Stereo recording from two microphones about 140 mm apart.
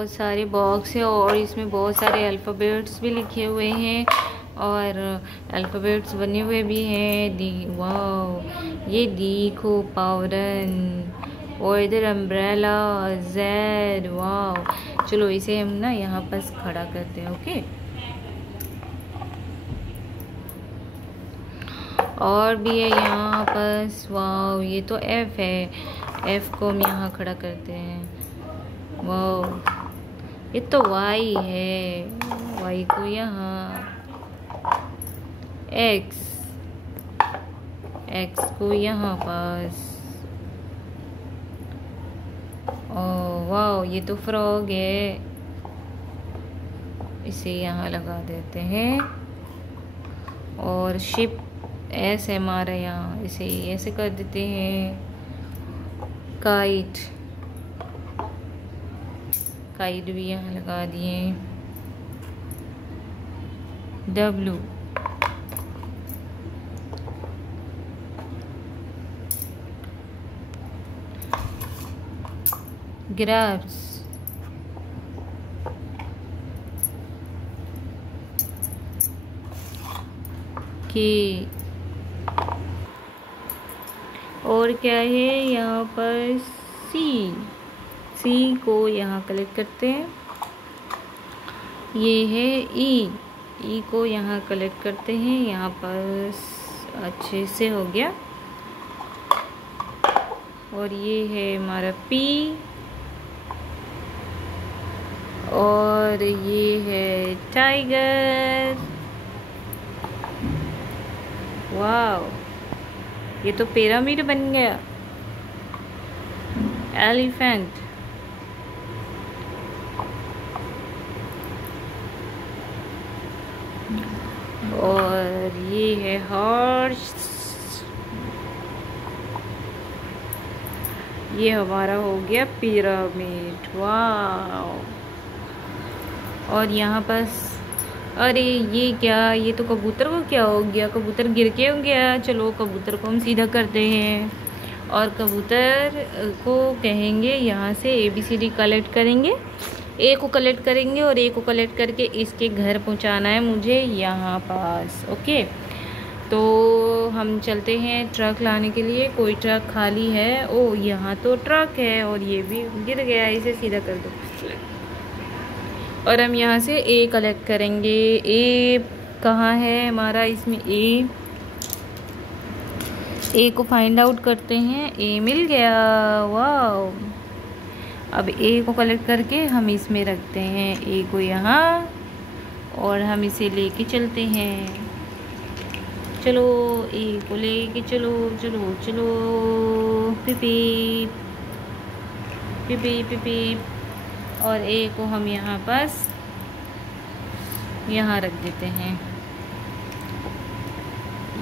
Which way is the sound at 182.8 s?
5° right (ahead or behind).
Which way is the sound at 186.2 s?
5° right (ahead or behind).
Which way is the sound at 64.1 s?
10° left (ahead or behind).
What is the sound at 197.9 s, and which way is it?
Speech, 5° left (ahead or behind).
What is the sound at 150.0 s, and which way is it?
A woman's voice, 10° right (ahead or behind).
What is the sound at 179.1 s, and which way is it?
Speech, 20° left (ahead or behind).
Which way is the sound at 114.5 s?
30° left (ahead or behind).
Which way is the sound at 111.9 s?
5° left (ahead or behind).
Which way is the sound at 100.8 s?
10° left (ahead or behind).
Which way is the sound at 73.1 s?
Centre (ahead or behind).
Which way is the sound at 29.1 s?
5° left (ahead or behind).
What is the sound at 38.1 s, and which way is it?
Speech, 5° left (ahead or behind).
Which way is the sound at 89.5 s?
20° left (ahead or behind).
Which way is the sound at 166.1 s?
5° left (ahead or behind).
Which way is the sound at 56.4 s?
20° left (ahead or behind).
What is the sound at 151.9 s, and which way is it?
Speech, 10° left (ahead or behind).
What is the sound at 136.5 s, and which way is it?
Speech, 15° left (ahead or behind).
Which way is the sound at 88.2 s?
15° left (ahead or behind).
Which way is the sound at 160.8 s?
10° left (ahead or behind).